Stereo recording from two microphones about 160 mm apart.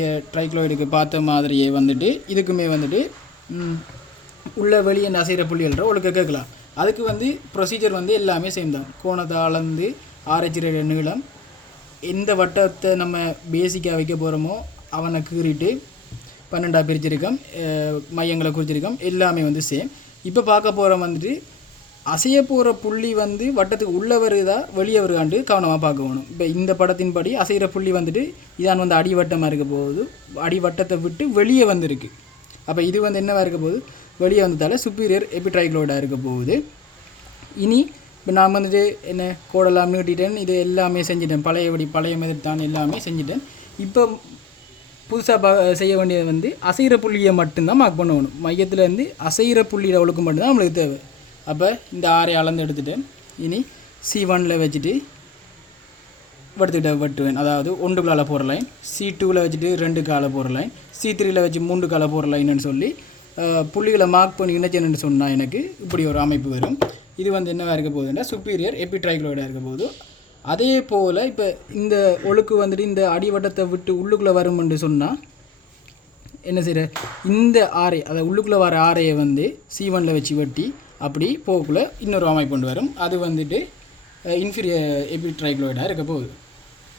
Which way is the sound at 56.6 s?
45° left (ahead or behind).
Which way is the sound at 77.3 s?
75° left (ahead or behind).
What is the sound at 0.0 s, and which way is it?
A man's voice, 45° left (ahead or behind).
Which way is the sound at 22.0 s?
60° left (ahead or behind).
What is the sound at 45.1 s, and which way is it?
A man's voice, 85° left.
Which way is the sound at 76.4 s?
65° left (ahead or behind).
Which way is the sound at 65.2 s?
55° left (ahead or behind).